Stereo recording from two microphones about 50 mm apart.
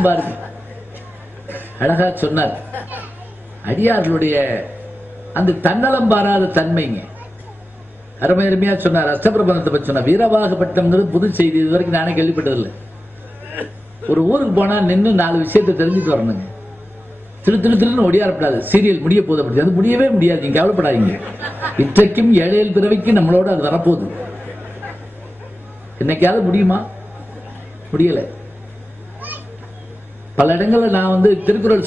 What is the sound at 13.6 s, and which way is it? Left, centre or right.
A man's voice, right.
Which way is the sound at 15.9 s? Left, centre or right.
Right.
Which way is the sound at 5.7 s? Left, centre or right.
Right.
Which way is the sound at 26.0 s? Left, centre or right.
Right.